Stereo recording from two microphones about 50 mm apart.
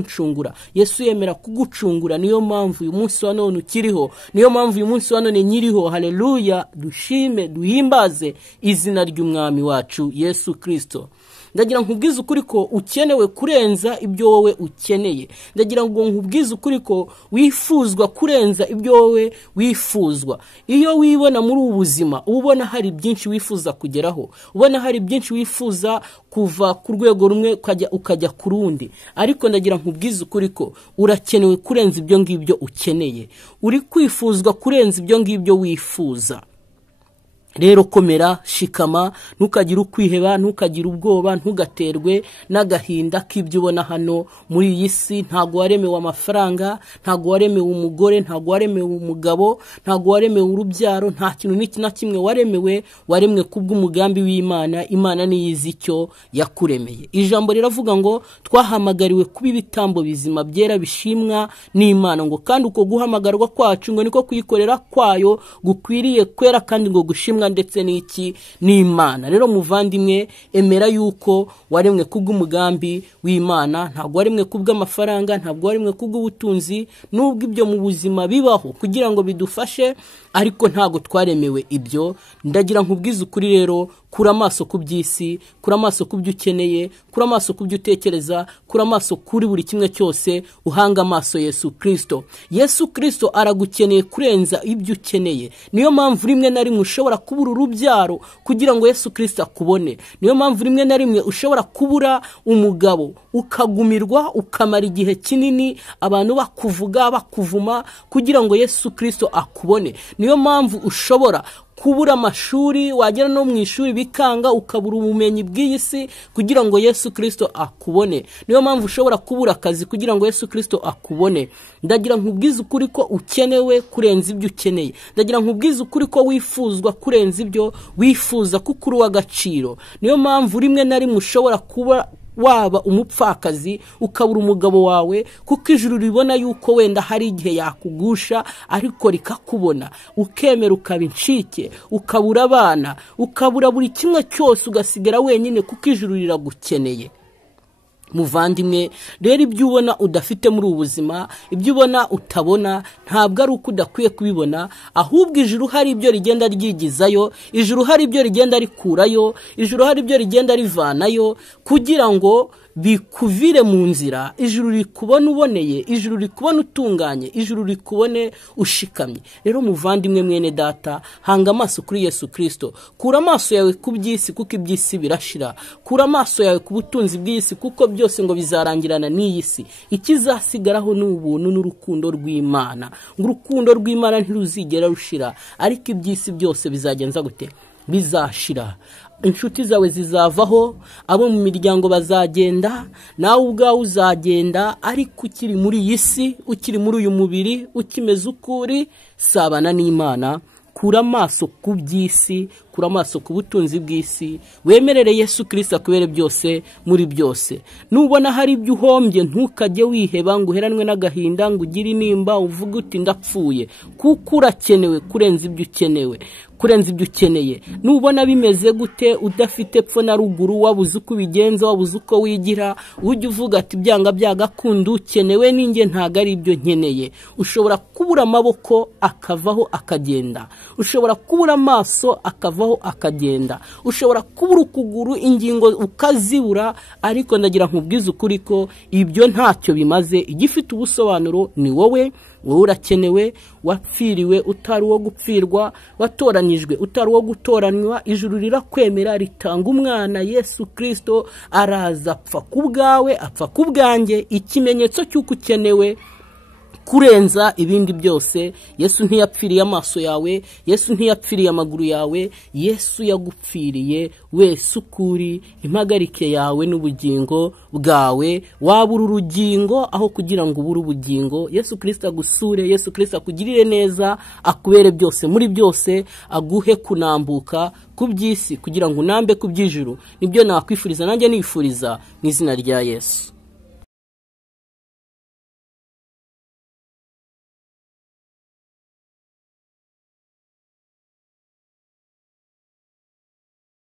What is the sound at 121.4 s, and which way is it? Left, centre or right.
Speech, centre.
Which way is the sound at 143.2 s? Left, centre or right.
Right.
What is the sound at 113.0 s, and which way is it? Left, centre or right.
Speech, centre.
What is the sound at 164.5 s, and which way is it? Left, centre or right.
Speech, centre.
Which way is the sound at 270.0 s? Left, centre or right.
Right.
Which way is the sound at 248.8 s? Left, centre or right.
Right.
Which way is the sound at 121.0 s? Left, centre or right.
Right.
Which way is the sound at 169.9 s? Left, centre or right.
Centre.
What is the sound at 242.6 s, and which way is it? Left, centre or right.
Speech, centre.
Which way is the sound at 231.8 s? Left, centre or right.
Right.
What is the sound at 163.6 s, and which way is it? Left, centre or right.
Speech, right.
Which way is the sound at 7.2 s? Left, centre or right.
Right.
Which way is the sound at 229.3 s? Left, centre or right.
Right.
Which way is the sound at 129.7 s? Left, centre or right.
Centre.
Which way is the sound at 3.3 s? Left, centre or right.
Right.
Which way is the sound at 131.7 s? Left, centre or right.
Right.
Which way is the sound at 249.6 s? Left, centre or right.
Right.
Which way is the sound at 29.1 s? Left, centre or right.
Right.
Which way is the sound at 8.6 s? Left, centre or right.
Centre.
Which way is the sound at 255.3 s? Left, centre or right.
Right.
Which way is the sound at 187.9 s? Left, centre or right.
Right.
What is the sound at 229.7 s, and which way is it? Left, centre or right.
Speech, right.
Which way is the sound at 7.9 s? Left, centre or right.
Centre.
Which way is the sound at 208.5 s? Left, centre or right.
Right.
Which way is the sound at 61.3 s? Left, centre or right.
Centre.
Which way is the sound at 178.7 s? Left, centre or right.
Centre.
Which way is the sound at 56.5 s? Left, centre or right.
Centre.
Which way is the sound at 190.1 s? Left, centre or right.
Centre.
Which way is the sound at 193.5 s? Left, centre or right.
Right.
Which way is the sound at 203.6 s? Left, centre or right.
Right.